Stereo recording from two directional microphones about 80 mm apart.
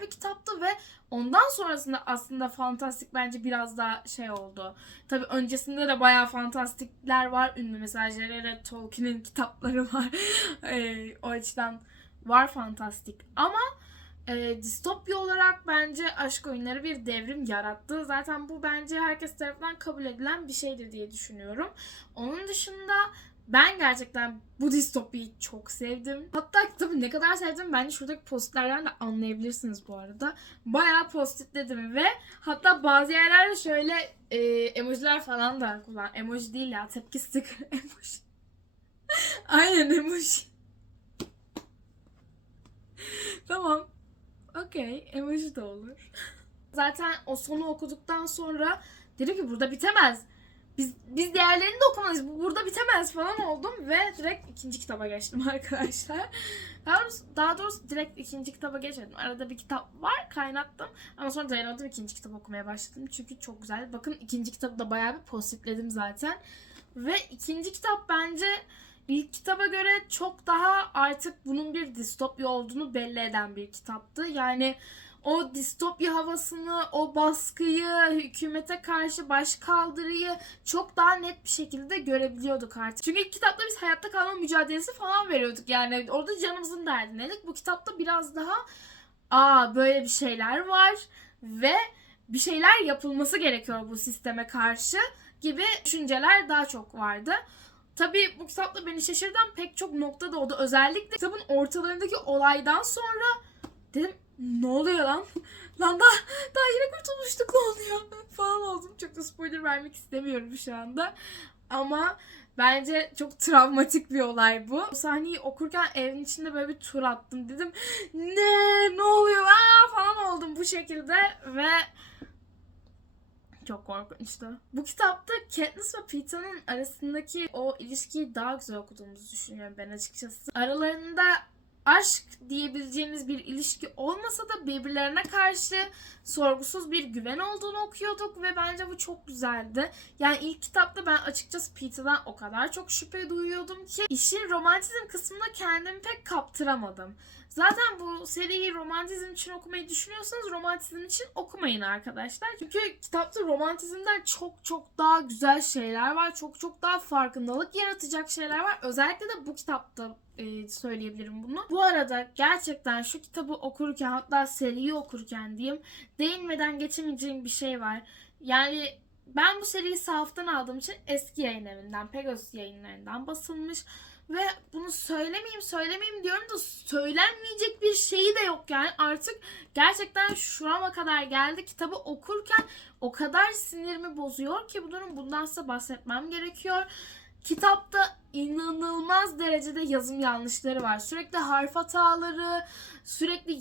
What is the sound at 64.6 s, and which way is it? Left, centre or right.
A woman's voice, right.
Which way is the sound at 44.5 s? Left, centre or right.
Centre.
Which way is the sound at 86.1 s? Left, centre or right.
Right.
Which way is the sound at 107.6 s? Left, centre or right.
Right.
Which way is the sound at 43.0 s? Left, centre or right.
Centre.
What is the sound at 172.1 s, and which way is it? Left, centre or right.
Speech, centre.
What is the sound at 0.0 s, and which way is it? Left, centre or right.
A woman's voice, right.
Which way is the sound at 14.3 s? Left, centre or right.
Right.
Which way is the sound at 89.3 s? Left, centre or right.
Right.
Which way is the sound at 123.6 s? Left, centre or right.
Right.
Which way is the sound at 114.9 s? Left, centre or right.
Right.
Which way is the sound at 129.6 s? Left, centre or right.
Right.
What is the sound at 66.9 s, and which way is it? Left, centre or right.
Speech, right.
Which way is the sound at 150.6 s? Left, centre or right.
Right.